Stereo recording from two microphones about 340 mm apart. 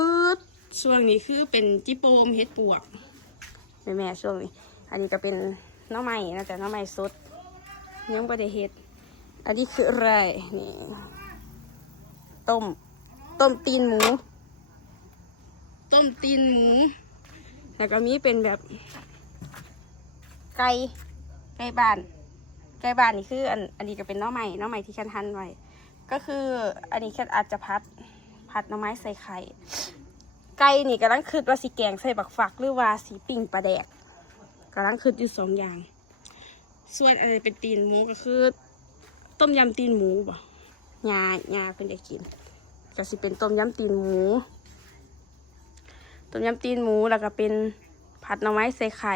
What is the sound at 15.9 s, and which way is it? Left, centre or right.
A woman's voice, left.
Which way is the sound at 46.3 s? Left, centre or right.
Centre.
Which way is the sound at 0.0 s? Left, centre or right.
Centre.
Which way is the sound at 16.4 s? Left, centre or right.
Left.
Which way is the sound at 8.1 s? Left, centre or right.
Centre.